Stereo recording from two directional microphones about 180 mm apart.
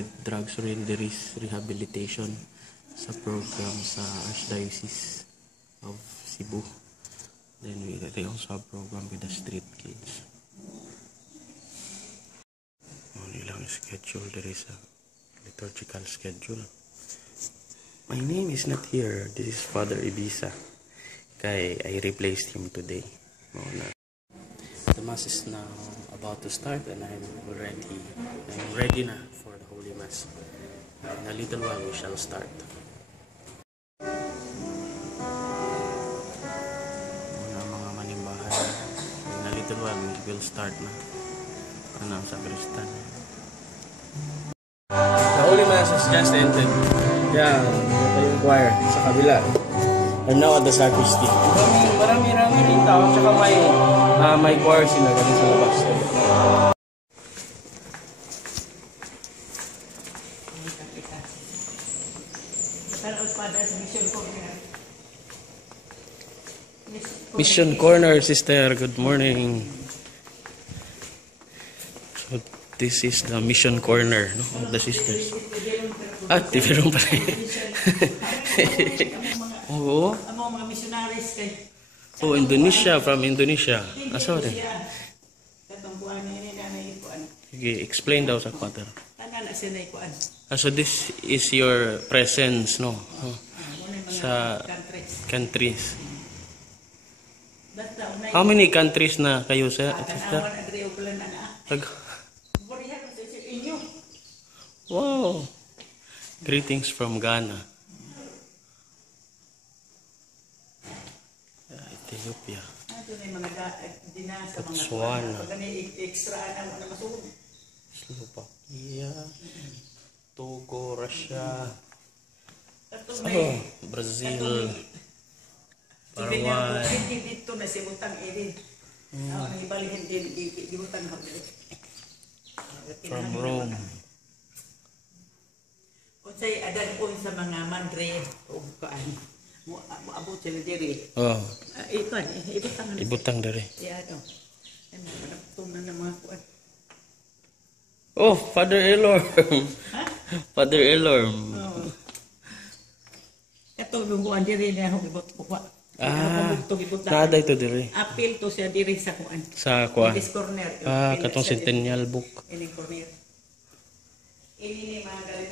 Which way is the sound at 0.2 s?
5° right (ahead or behind).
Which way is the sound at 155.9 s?
10° left (ahead or behind).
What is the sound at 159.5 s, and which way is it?
Speech, 10° left (ahead or behind).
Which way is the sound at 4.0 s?
15° right (ahead or behind).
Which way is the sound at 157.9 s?
65° left (ahead or behind).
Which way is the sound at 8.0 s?
10° right (ahead or behind).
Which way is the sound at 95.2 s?
5° left (ahead or behind).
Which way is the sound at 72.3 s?
15° left (ahead or behind).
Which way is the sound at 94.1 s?
10° left (ahead or behind).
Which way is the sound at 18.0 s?
10° left (ahead or behind).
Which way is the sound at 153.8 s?
55° left (ahead or behind).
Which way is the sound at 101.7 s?
15° left (ahead or behind).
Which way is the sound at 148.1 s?
10° left (ahead or behind).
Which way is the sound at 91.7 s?
15° right (ahead or behind).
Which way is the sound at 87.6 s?
10° left (ahead or behind).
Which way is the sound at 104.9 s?
5° left (ahead or behind).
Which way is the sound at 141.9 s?
5° left (ahead or behind).